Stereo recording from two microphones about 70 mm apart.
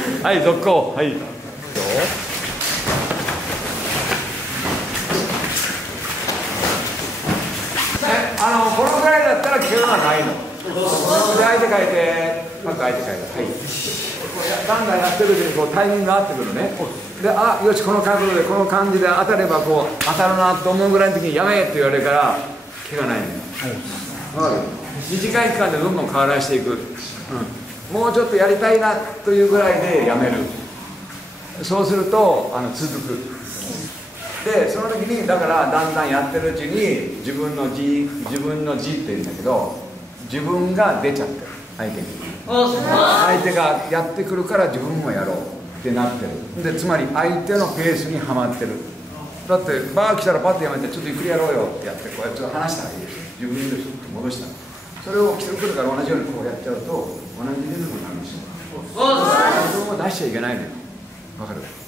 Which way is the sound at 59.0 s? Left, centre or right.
Centre.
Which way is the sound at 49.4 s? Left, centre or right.
Centre.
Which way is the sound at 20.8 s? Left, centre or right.
Centre.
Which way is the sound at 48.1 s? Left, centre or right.
Centre.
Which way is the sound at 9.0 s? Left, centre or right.
Centre.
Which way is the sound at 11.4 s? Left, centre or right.
Centre.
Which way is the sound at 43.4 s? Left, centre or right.
Centre.